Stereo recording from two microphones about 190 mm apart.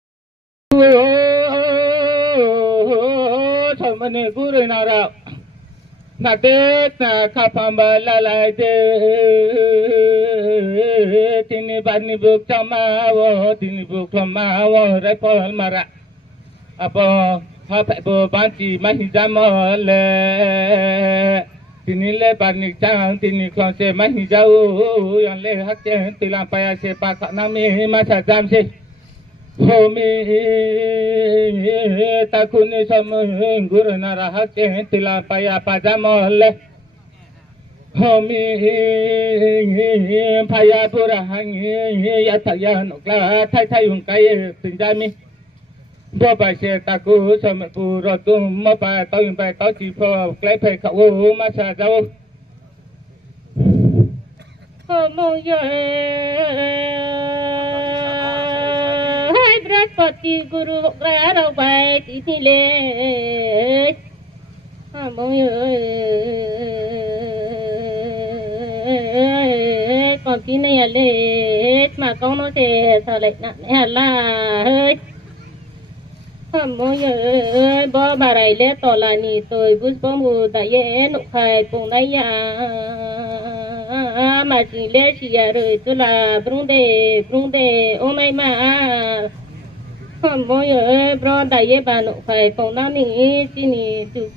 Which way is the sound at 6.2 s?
25° right (ahead or behind).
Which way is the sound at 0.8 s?
20° right (ahead or behind).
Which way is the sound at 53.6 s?
25° right (ahead or behind).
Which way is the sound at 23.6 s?
25° right (ahead or behind).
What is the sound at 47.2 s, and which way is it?
Speech, 25° right (ahead or behind).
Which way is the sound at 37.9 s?
25° right (ahead or behind).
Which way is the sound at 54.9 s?
25° right (ahead or behind).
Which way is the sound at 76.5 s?
20° right (ahead or behind).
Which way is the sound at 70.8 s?
25° right (ahead or behind).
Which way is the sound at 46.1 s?
25° right (ahead or behind).